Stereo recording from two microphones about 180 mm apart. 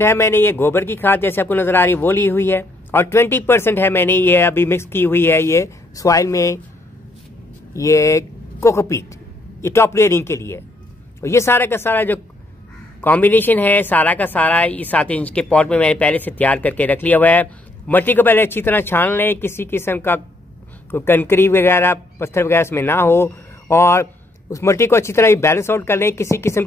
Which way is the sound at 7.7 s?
15° left (ahead or behind).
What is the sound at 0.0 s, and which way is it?
A man's voice, 15° left (ahead or behind).